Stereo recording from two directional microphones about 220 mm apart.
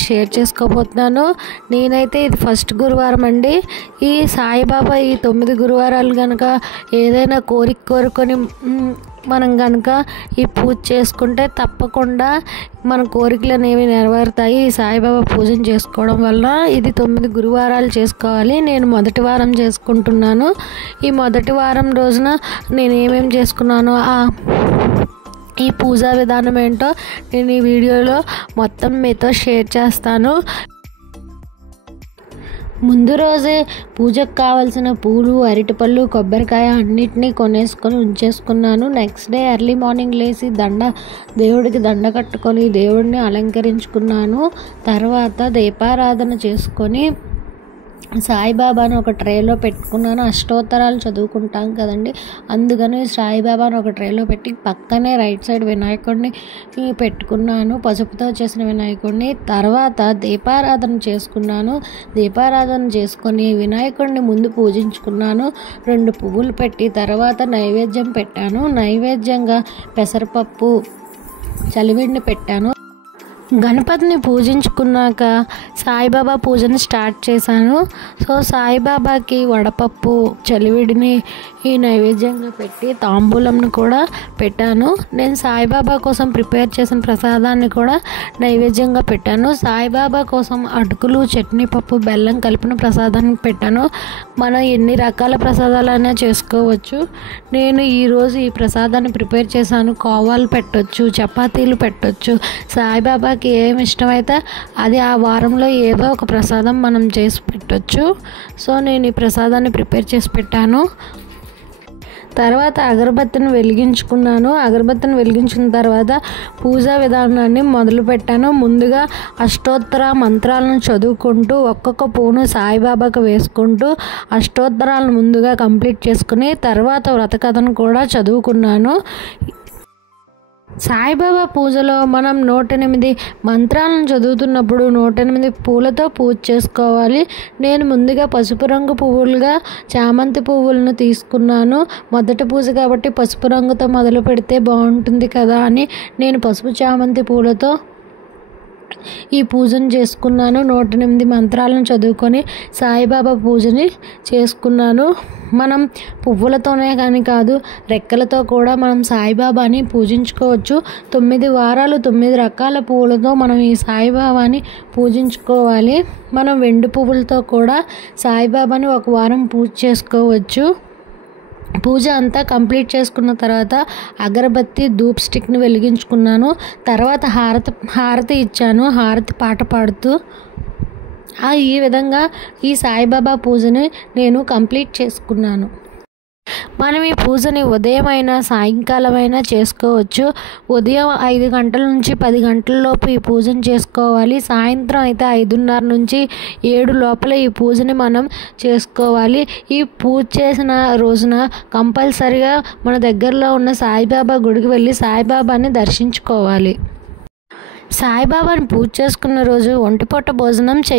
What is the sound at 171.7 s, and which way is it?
Speech, 40° right (ahead or behind).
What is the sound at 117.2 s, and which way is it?
Speech, 50° right (ahead or behind).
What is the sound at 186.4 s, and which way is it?
A woman's voice, 55° right (ahead or behind).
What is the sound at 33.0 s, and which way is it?
A woman's voice, 35° right (ahead or behind).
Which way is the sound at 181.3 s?
45° right (ahead or behind).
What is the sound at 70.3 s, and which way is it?
Speech, 35° right (ahead or behind).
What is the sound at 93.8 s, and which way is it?
A woman's voice, 50° right (ahead or behind).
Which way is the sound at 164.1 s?
40° right (ahead or behind).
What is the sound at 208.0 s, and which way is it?
Speech, 55° right (ahead or behind).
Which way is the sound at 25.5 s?
50° right (ahead or behind).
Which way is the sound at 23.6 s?
55° right (ahead or behind).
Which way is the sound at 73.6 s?
55° right (ahead or behind).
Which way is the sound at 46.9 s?
30° right (ahead or behind).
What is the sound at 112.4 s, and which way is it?
A woman's voice, 45° right (ahead or behind).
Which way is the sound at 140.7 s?
35° right (ahead or behind).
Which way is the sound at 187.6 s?
55° right (ahead or behind).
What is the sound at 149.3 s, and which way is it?
Speech, 35° right (ahead or behind).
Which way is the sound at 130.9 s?
45° right (ahead or behind).